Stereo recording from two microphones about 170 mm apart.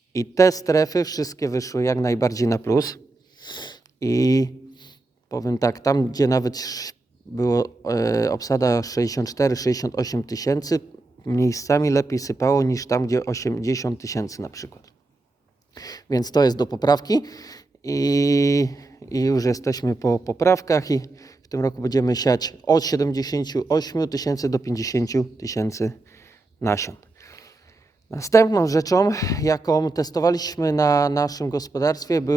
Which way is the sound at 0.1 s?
20° left (ahead or behind).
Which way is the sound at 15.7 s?
20° left (ahead or behind).